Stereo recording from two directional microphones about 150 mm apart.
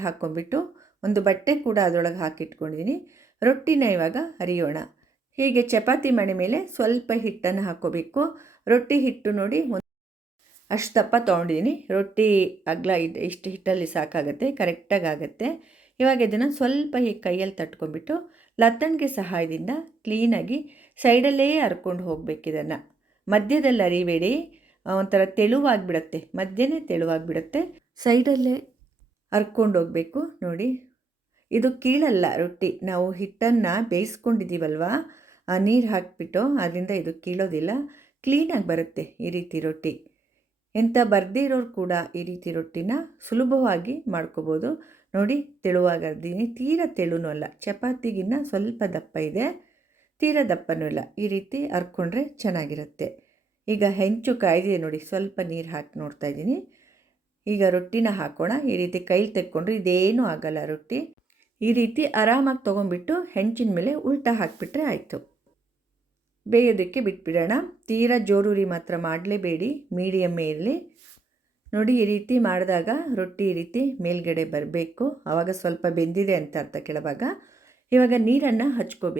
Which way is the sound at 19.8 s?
10° right (ahead or behind).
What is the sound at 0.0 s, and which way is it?
A woman's voice, 20° right (ahead or behind).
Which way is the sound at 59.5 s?
15° right (ahead or behind).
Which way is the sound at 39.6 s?
15° right (ahead or behind).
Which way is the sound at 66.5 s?
20° right (ahead or behind).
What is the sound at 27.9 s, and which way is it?
A woman's voice, 25° right (ahead or behind).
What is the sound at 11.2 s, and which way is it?
A woman's voice, 5° right (ahead or behind).